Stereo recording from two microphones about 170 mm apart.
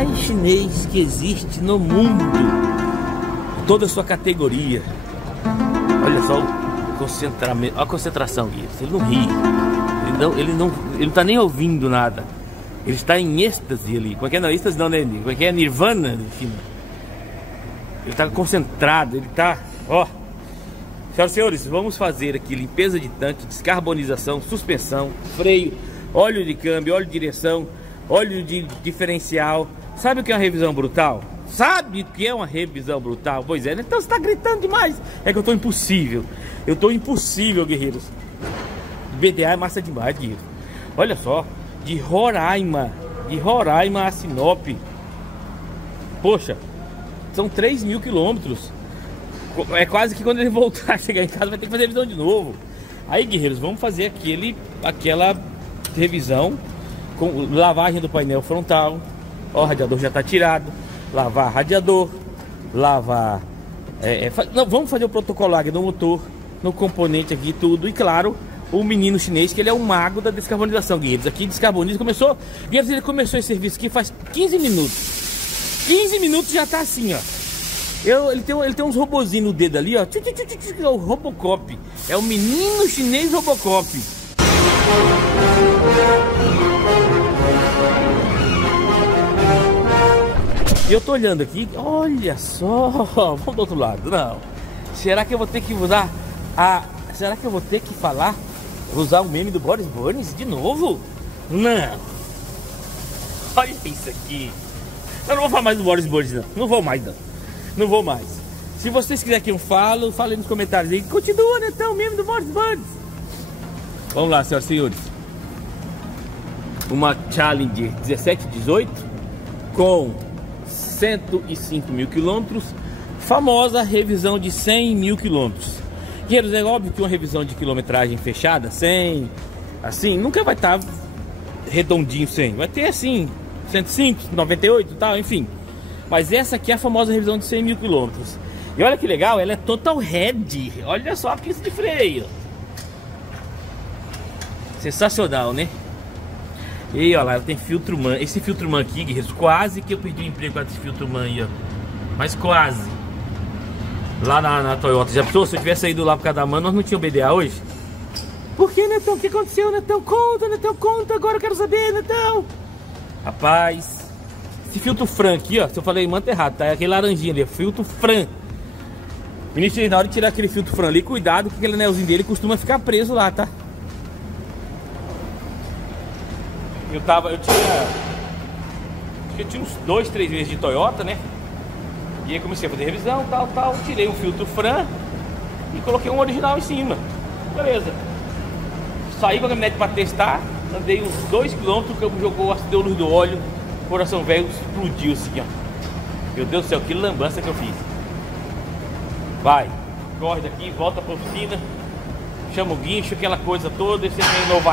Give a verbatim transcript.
mais chinês que existe no mundo, toda a sua categoria. Olha só o concentramento, a concentração aqui. Ele não ri, ele não, ele não, ele não tá nem ouvindo nada. Ele está em êxtase ali. Como é que é? Não, êxtase não, né? Como é que é? Nirvana em cima. Ele está concentrado, ele está, ó. Senhoras e senhores, vamos fazer aqui limpeza de tanque, descarbonização, suspensão, freio, óleo de câmbio, óleo de direção, óleo de diferencial. Sabe o que é uma revisão brutal? Sabe o que é uma revisão brutal? Pois é, então você está gritando demais. É que eu estou impossível. Eu estou impossível, guerreiros. B D A é massa demais, guerreiros. Olha só, de Roraima, de Roraima a Sinop. Poxa, são três mil quilômetros. É quase que quando ele voltar a chegar em casa vai ter que fazer revisão de novo. Aí, guerreiros, vamos fazer aquele, aquela revisão com lavagem do painel frontal. Ó, o radiador já está tirado. Lavar radiador, lavar é, é, não, vamos fazer o protocolar no motor, no componente aqui, tudo. E claro, o menino chinês, que ele é o mago da descarbonização, guerreiros. Aqui descarboniza, começou, guerreiros, ele começou esse serviço aqui faz quinze minutos. quinze minutos já tá assim, ó. Eu, ele, tem, ele tem uns robozinhos no dedo ali, ó. É o Robocop. É o menino chinês Robocop. E eu tô olhando aqui, olha só. Vamos do outro lado. Não. Será que eu vou ter que usar a... Será que eu vou ter que falar, usar o meme do Boris Burns de novo? Não. Olha isso aqui. Eu não vou falar mais do Boris Burns, não. Não vou mais, não. Não vou mais. Se vocês quiserem que eu falo, falem nos comentários aí. Continua, né? Então, o meme do Boris Burns. Vamos lá, senhoras e senhores. Uma Challenger dezessete dezoito com cento e cinco mil quilômetros. Famosa revisão de cem mil quilômetros. Guerreiros, é óbvio que uma revisão de quilometragem fechada, cem, assim, nunca vai estar redondinho cem. Vai ter assim, cento e cinco, noventa e oito e tal, enfim. Mas essa aqui é a famosa revisão de cem mil quilômetros. E olha que legal, ela é total head. Olha só a pista de freio. Sensacional, né? E olha lá, ela tem filtro man. Esse filtro man aqui, guerreiros, quase que eu perdi o emprego com esse filtro man aí, ó. Mas quase. Lá na, na Toyota. Já pensou? Se eu tivesse saído lá por causa da man, nós não tínhamos B D A hoje? Por que, Netão? O que aconteceu, Netão? Conta, Netão, conta. Agora eu quero saber, Netão. Rapaz, esse filtro Fran aqui, ó. Se eu falei manta errado, tá? É aquele laranjinha ali, filtro Fran. Ministro, na hora de tirar aquele filtro Fran ali, cuidado, que aquele anelzinho dele costuma ficar preso lá, tá? Eu tava, eu tinha, acho que eu tinha uns dois, três meses de Toyota, né? E aí comecei a fazer revisão, tal, tal. Tirei um filtro Fran e coloquei um original em cima. Beleza. Saí com a caminhonete para testar, andei uns dois quilômetros, que eu jogou, acendeu a luz do óleo, o coração velho explodiu assim, ó. Meu Deus do céu, que lambança que eu fiz. Vai, corre daqui, volta pra oficina, chama o guincho, aquela coisa toda, e você vem inovar.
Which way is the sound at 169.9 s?
20° left (ahead or behind).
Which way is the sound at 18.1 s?
15° left (ahead or behind).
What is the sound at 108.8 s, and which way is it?
Speech, 25° left (ahead or behind).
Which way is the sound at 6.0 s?
15° left (ahead or behind).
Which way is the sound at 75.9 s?
30° left (ahead or behind).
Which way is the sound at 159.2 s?
5° left (ahead or behind).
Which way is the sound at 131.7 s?
40° left (ahead or behind).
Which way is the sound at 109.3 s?
40° left (ahead or behind).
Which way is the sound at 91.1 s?
15° left (ahead or behind).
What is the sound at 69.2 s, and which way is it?
Speech, 25° left (ahead or behind).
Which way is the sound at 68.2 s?
10° left (ahead or behind).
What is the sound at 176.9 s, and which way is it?
Speech, 5° right (ahead or behind).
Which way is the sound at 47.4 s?
20° left (ahead or behind).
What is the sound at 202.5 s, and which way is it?
Speech, centre (ahead or behind).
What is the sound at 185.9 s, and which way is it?
Speech, 5° right (ahead or behind).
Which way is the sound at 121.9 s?
5° left (ahead or behind).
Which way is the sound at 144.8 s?
Centre (ahead or behind).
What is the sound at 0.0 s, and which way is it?
Speech, 10° left (ahead or behind).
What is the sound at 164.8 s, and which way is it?
Speech, 15° left (ahead or behind).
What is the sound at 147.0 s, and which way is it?
Speech, 10° left (ahead or behind).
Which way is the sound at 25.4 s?
25° left (ahead or behind).